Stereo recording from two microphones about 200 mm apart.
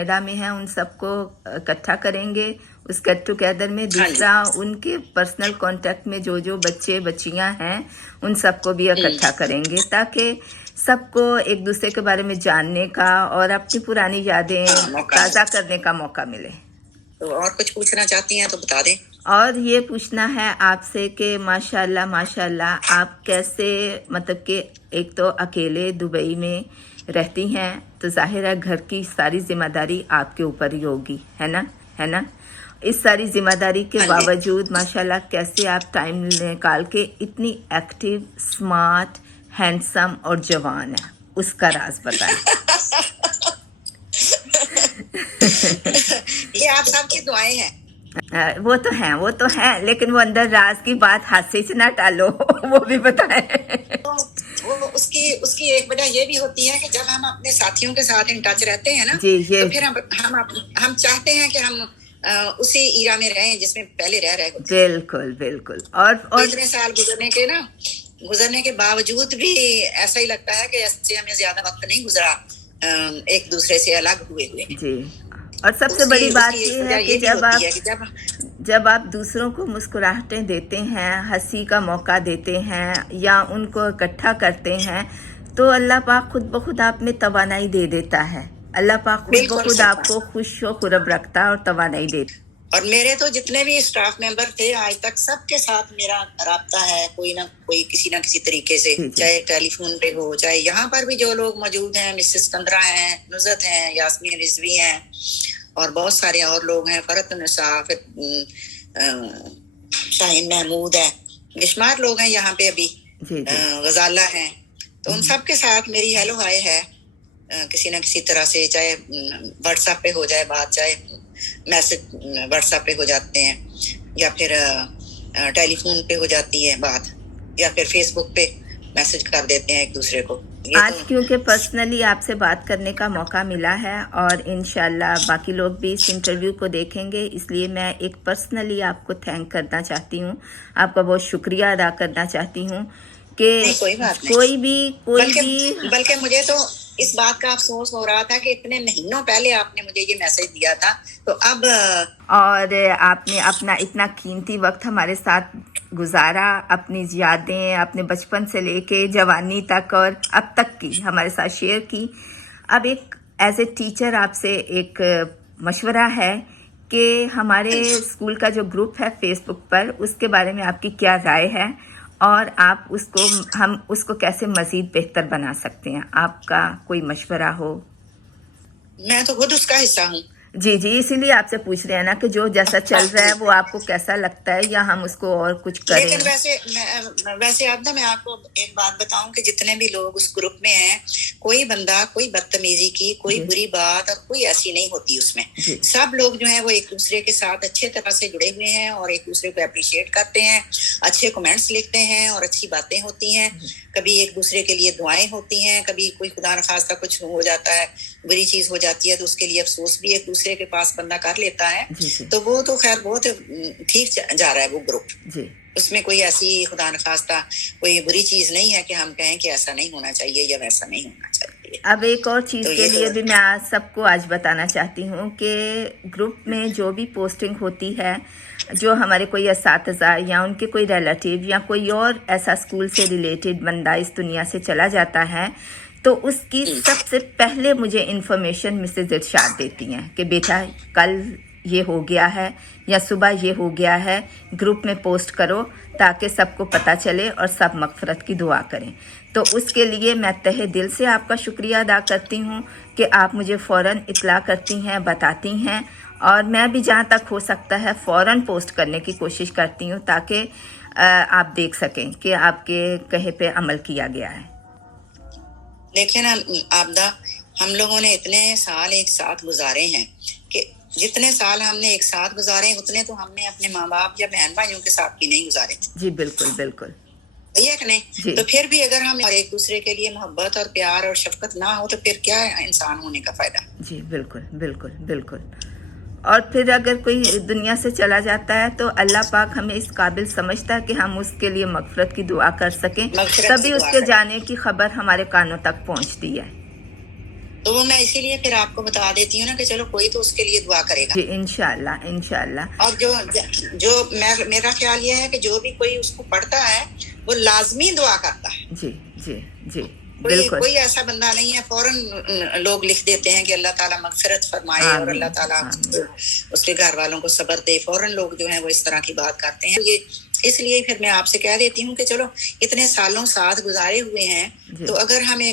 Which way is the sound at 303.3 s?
5° right (ahead or behind).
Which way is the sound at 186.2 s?
5° right (ahead or behind).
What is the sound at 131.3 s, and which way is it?
Speech, 10° left (ahead or behind).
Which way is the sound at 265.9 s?
5° right (ahead or behind).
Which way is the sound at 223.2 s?
10° left (ahead or behind).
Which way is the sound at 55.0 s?
5° right (ahead or behind).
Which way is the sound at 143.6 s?
5° right (ahead or behind).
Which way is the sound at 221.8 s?
10° left (ahead or behind).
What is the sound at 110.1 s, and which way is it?
A woman's voice, 5° right (ahead or behind).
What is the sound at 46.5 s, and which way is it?
A woman's voice, 5° right (ahead or behind).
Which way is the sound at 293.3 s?
5° right (ahead or behind).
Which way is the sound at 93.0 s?
5° right (ahead or behind).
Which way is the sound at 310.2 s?
5° right (ahead or behind).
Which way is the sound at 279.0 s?
5° right (ahead or behind).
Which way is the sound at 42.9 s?
5° right (ahead or behind).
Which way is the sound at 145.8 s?
5° right (ahead or behind).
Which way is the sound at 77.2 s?
10° left (ahead or behind).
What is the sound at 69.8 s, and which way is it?
Speech, 5° right (ahead or behind).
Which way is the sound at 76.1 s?
5° right (ahead or behind).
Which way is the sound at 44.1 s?
10° right (ahead or behind).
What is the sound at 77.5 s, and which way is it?
Speech, 5° right (ahead or behind).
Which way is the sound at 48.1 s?
10° left (ahead or behind).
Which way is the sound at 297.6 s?
5° right (ahead or behind).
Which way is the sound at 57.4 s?
5° right (ahead or behind).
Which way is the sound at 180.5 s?
10° left (ahead or behind).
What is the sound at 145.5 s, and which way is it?
Speech, 10° left (ahead or behind).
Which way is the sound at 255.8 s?
5° left (ahead or behind).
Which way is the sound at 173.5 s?
10° left (ahead or behind).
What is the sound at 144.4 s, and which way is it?
Speech, 10° left (ahead or behind).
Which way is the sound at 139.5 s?
10° left (ahead or behind).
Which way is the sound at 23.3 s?
10° left (ahead or behind).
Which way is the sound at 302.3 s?
10° left (ahead or behind).